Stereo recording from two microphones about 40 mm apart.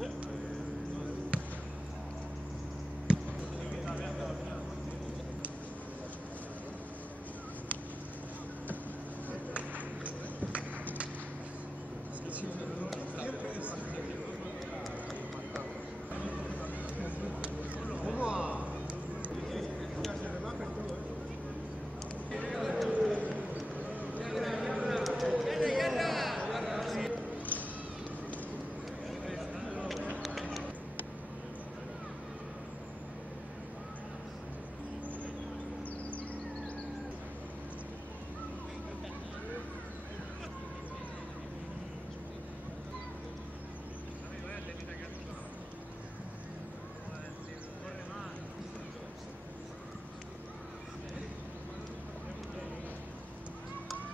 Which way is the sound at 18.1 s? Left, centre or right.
Right.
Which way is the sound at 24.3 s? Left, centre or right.
Centre.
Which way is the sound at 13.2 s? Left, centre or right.
Right.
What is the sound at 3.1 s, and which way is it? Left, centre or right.
Basketball bounce, right.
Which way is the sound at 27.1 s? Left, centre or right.
Left.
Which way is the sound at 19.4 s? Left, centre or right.
Centre.